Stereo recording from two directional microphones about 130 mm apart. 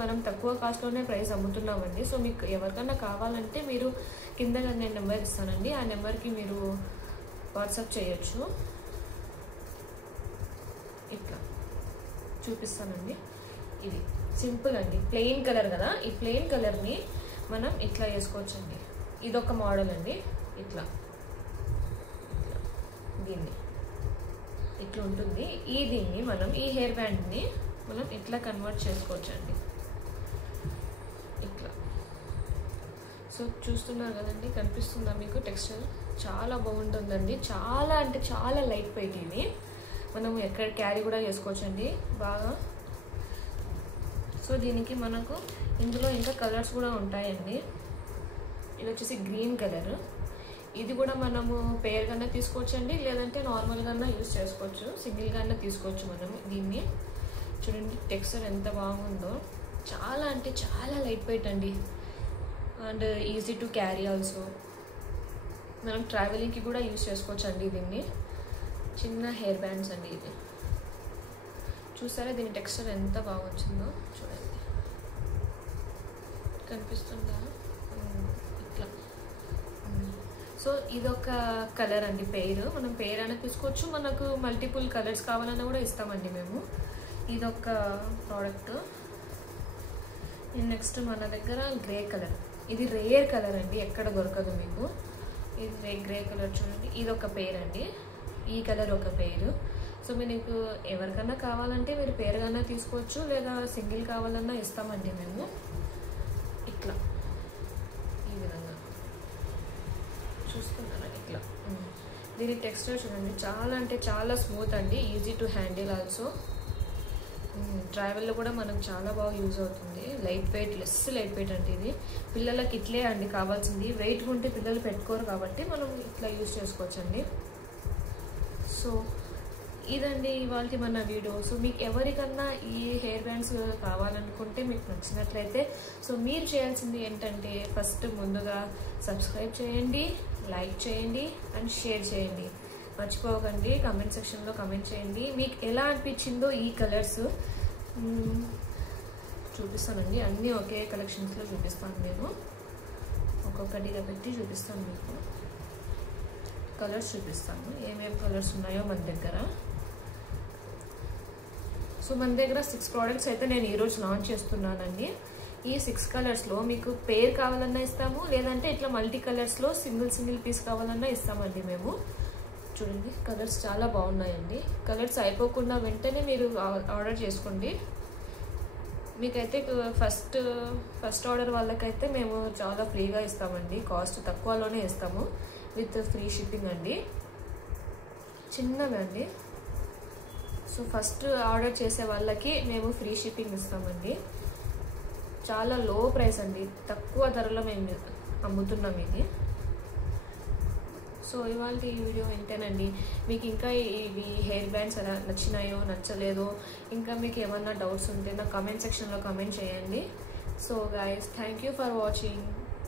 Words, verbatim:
మనం తక్కువ కాస్ట్లోనే price అమ్ముతున్నామండి. So మీకు ఎవరికైనా కావాలంటే మీరు కింద నేను నెంబర్ ఇస్తానండి, ఆ నెంబర్కి మీరు వాట్సాప్ చేయొచ్చు. ఇట్లా చూపిస్తానండి. ఇది సింపుల్ అండి, ప్లెయిన్ కలర్ కదా. ఈ ప్లెయిన్ కలర్ని మనం ఇట్లా వేసుకోవచ్చండి. ఇదొక మోడల్ అండి. ఇట్లా ఇట్లా దీన్ని ఇట్లా ఉంటుంది. ఈ దీన్ని మనం ఈ హెయిర్ బ్యాండ్ని మనం ఇట్లా కన్వర్ట్ చేసుకోవచ్చండి. ఇట్లా సో చూస్తున్నారు కదండి, కనిపిస్తుందా మీకు టెక్స్చర్? చాలా బాగుంటుందండి. చాలా అంటే చాలా లైట్ వెయిట్. ఇది మనం ఎక్కడ క్యారీ కూడా చేసుకోవచ్చండి బాగా. సో దీనికి మనకు ఇందులో ఇంకా కలర్స్ కూడా ఉంటాయండి. ఇది వచ్చేసి గ్రీన్ కలర్. ఇది కూడా మనము పేర్ కన్నా తీసుకోవచ్చండి, లేదంటే నార్మల్గా యూజ్ చేసుకోవచ్చు, సింగిల్గా తీసుకోవచ్చు మనం దీన్ని. చూడండి టెక్స్చర్ ఎంత బాగుందో. చాలా అంటే చాలా లైట్ వెయిట్ అండి, and easy to carry also. మనం ట్రావెలింగ్కి కూడా యూజ్ చేసుకోవచ్చు అండి దీన్ని. చిన్న హెయిర్ బ్యాండ్స్ అండి ఇది. చూసారా దీని టెక్స్చర్ ఎంత బాగా వచ్చిందో? చూడండి, కనిపిస్తుందా? ఇట్లా. సో ఇదొక కలర్ అండి, పేరు. మనం పేరు అయినా తీసుకోవచ్చు, మనకు మల్టిపుల్ కలర్స్ కావాలన్నా కూడా ఇస్తామండి మేము. ఇదొక ప్రోడక్ట్. నెక్స్ట్ మన దగ్గర గ్రే కలర్. ఇది రేర్ కలర్ అండి, ఎక్కడ దొరకదు మీకు. ఇది రే గ్రే కలర్ చూడండి. ఇదొక పేరు అండి, ఈ కలర్ ఒక పేరు. సో మీకు ఎవరికన్నా కావాలంటే మీరు పేరుగానే తీసుకోవచ్చు, లేదా సింగిల్ కావాలన్నా ఇస్తామండి మేము. ఇట్లా ఈ విధంగా చూస్తున్నారా? ఇట్లా. దీని టెక్స్చర్ చూడండి, చాలా అంటే చాలా స్మూత్ అండి, ఈజీ టు హ్యాండిల్ ఆల్సో. ట్రావెల్లో కూడా మనకు చాలా బాగా యూజ్ అవుతుంది. Light weight, less light weight అంటే ఇది. పిల్లలకి ఇట్లే అండి కావాల్సింది. వెయిట్ ఉంటే పిల్లలు పెట్టుకోరు కాబట్టి మనం ఇట్లా యూజ్ చేసుకోవచ్చండి. సో ఇదండి ఇవాళ మన వీడియో. సో మీకు ఎవరికన్నా ఈ హెయిర్ బ్యాండ్స్ కావాలనుకుంటే మీకు నచ్చినట్లయితే సో మీరు చేయాల్సింది ఏంటంటే ఫస్ట్ ముందుగా సబ్స్క్రైబ్ చేయండి, లైక్ చేయండి అండ్ షేర్ చేయండి. మర్చిపోకండి, కమెంట్ సెక్షన్లో కమెంట్ చేయండి మీకు ఎలా అనిపించిందో. ఈ కలర్స్ చూపిస్తానండి, అన్నీ ఒకే కలెక్షన్స్లో చూపిస్తాను. నేను ఒక్కొక్కటిగా పెట్టి చూపిస్తాను మీకు. కలర్స్ చూపిస్తాను, ఏమేమి కలర్స్ ఉన్నాయో మన దగ్గర. సో మన దగ్గర సిక్స్ ప్రోడక్ట్స్ అయితే నేను ఈరోజు లాంచ్ చేస్తున్నానండి. ఈ సిక్స్ కలర్స్లో మీకు పేర్ కావాలన్నా ఇస్తాము, లేదంటే ఇట్లా మల్టీ కలర్స్లో సింగిల్ సింగిల్ పీస్ కావాలన్నా ఇస్తామండి మేము. చూడండి కలర్స్ చాలా బాగున్నాయండి. కలర్స్ అయిపోకుండా వెంటనే మీరు ఆర్డర్ చేసుకోండి. మీకైతే ఫస్ట్ ఫస్ట్ ఆర్డర్ వాళ్ళకైతే మేము చాలా ఫ్రీగా ఇస్తామండి, కాస్ట్ తక్కువలోనే ఇస్తాము, విత్ ఫ్రీ షిప్పింగ్ అండి. చిన్నవి అండి. సో ఫస్ట్ ఆర్డర్ చేసే వాళ్ళకి మేము ఫ్రీ షిప్పింగ్ ఇస్తామండి. చాలా లో ప్రైస్ అండి, తక్కువ ధరలో మేము అమ్ముతున్నాం ఇది. సో ఇవాళ ఈ వీడియో ఏంటేనండి. మీకు ఇంకా ఇవి హెయిర్ బ్యాండ్స్ ఎలా నచ్చినాయో నచ్చలేదో, ఇంకా మీకు ఏమన్నా డౌట్స్ ఉంటే నా కామెంట్ సెక్షన్లో కామెంట్ చేయండి. So guys, thank you for watching.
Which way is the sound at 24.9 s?
15° left (ahead or behind).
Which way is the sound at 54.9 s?
10° left (ahead or behind).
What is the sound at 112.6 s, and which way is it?
A woman's voice, 15° left (ahead or behind).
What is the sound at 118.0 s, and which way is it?
A woman's voice, 5° left (ahead or behind).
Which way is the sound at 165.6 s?
20° left (ahead or behind).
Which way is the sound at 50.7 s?
10° left (ahead or behind).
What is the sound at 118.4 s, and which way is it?
A woman's voice, 10° left (ahead or behind).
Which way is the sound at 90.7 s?
15° left (ahead or behind).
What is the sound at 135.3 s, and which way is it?
A woman's voice, 20° left (ahead or behind).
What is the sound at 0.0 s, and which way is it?
A woman's voice, 15° left (ahead or behind).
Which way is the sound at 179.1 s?
5° left (ahead or behind).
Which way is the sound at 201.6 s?
20° left (ahead or behind).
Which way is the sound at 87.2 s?
15° left (ahead or behind).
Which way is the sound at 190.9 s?
20° left (ahead or behind).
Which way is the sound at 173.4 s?
25° left (ahead or behind).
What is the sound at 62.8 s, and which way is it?
A woman's voice, 5° left (ahead or behind).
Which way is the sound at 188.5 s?
20° left (ahead or behind).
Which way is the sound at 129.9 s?
10° left (ahead or behind).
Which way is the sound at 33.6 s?
15° left (ahead or behind).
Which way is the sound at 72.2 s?
Centre (ahead or behind).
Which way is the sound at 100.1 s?
10° left (ahead or behind).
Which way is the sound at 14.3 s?
15° left (ahead or behind).